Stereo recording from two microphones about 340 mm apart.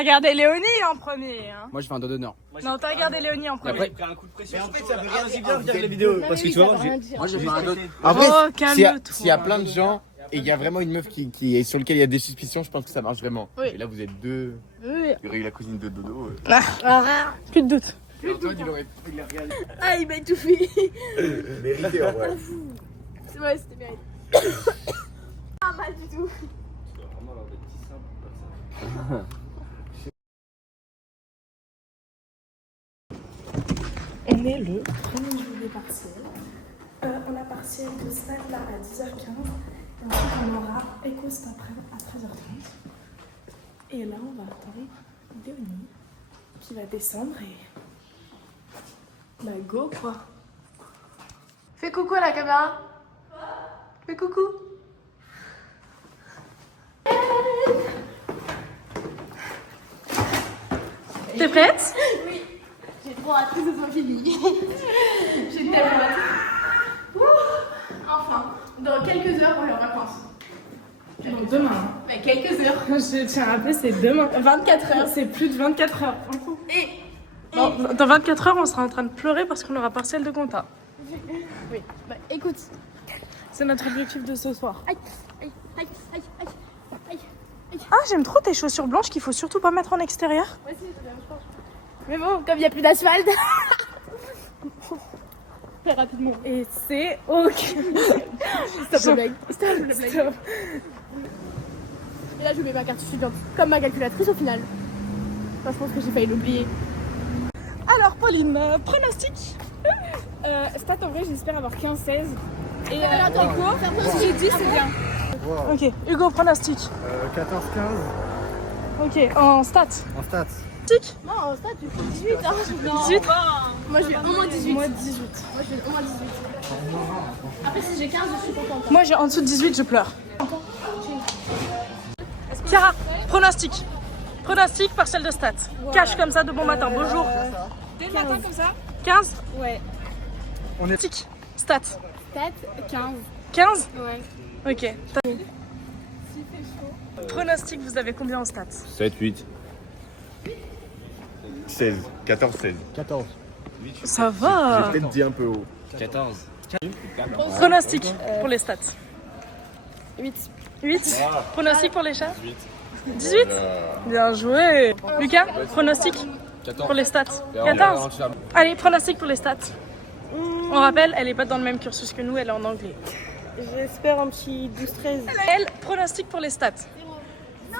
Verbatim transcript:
Regardez Léonie en premier. Hein. Moi je fais un dos d'honneur. Non, t'as regardé Léonie en premier. Après, pris un coup de pression. Mais en fait, ça veut rien dire bien dire les vidéos. Parce que tu vois, moi j'ai fait un dos. Après, s'il y a plein de gens et il y a vraiment une meuf qui, qui est sur laquelle il y a des suspicions, je pense que ça marche vraiment. Oui. Et là, vous êtes deux. Oui. Il y aurait eu la cousine de Dodo. Euh. Ah, plus de doute. Plus de doute. Il aurait il a regardé. Ah, il m'a étouffé. Mérité en vrai. C'est vrai, c'était mérité. Ah, mal du tout. C'est vraiment leur petit simple comme ça. On est le premier jour des partiels. Euh, on a partiel de stage là à dix heures quinze. Et ensuite on aura éco cet après-midi à treize heures trente. Et là on va attendre Léonie qui va descendre et... Bah go quoi. Fais coucou à la caméra. Quoi? Fais coucou. T'es prête? Oui. J'ai trop hâte que ce soit fini. J'ai tellement hâte. Enfin, dans quelques heures, on est en vacances. Donc demain. Ouais, quelques heures. Je tiens à rappeler, c'est demain. vingt-quatre heures. C'est plus de vingt-quatre heures. Et, et bon, dans vingt-quatre heures, on sera en train de pleurer parce qu'on aura partiel de compta. Oui. Bah écoute, c'est notre objectif de ce soir. Aïe, aïe, aïe, aïe, aïe, aïe, aïe. Ah, j'aime trop tes chaussures blanches qu'il faut surtout pas mettre en extérieur. Ouais, si, c'est bien, je pense. Mais bon, comme il n'y a plus d'asphalte. Très rapidement. Et c'est ok. Stop le blague. Stop le blague. Et là, je mets ma carte étudiante comme ma calculatrice au final. Enfin, je pense que j'ai failli l'oublier. Alors, Pauline, euh, pronostic. euh, Stat, en vrai, j'espère avoir quinze seize. Et euh, ah, attends, Hugo, si j'ai dix, c'est bien. Wow. Ok, Hugo, pronostic. Euh, quatorze quinze. Ok, en stats. En stats. Non, en stats, tu fais dix-huit. Hein. Non, dix-huit. Moi, j'ai au moins dix-huit. Moi, dix-huit. Moi, j'ai au moins dix-huit. Après, si j'ai quinze, je suis contente. Moi, j'ai en dessous de dix-huit, je pleure. Chiara, pronostic. Pronostic, partiel de stats. Wow. Cache comme ça de bon matin. Euh, Bonjour. Dès le matin, comme ça. quinze. Ouais. On est tic. Stats. Stats, quinze. quinze. Ouais. Ok. S'il fait chaud. Pronostic, vous avez combien en stats? sept, huit. seize, quatorze, seize. quatorze. Ça va. J'ai peut-être dit un peu haut. quatorze. Pronostic euh... pour les stats. huit. huit. Ah. Pronostic pour les chats. dix-huit. dix-huit. Euh... Bien joué. Lucas, pronostic quatorze. Pour les stats. quatorze. Allez, pronostic pour les stats. Mmh. On rappelle, elle n'est pas dans le même cursus que nous, elle est en anglais. J'espère un petit douze treize. Elle, pronostic pour les stats.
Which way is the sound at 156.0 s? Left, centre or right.
Left.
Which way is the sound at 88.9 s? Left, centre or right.
Centre.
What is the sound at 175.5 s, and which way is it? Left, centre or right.
Speech, centre.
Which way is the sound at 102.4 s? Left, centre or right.
Centre.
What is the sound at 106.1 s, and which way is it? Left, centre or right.
Speech, centre.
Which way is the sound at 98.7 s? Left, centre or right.
Centre.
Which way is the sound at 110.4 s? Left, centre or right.
Left.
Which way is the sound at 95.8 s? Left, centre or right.
Centre.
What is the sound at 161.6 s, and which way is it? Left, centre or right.
Speech, centre.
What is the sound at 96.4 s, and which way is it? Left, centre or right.
Speech, centre.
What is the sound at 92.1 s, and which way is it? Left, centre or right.
Speech, centre.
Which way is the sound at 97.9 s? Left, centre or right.
Centre.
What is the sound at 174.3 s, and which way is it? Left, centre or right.
Speech, centre.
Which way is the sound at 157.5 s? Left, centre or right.
Centre.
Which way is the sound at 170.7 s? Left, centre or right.
Centre.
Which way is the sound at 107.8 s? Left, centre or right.
Centre.